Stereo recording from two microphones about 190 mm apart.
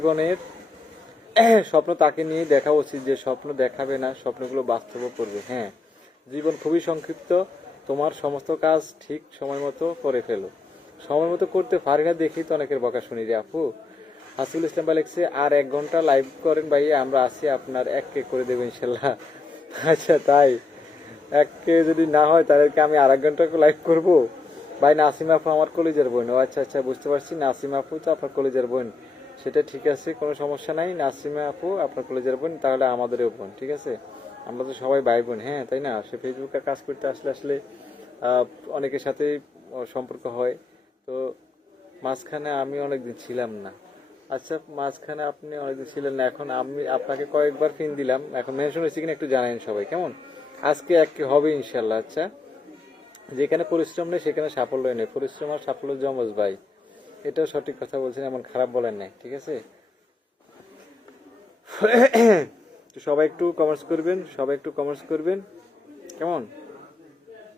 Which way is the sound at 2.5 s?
10° right (ahead or behind).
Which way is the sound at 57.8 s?
25° right (ahead or behind).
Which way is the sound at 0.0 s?
25° right (ahead or behind).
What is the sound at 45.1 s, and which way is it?
Speech, 25° right (ahead or behind).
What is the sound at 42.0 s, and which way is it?
Speech, 25° right (ahead or behind).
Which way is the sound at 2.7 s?
25° right (ahead or behind).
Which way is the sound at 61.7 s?
Centre (ahead or behind).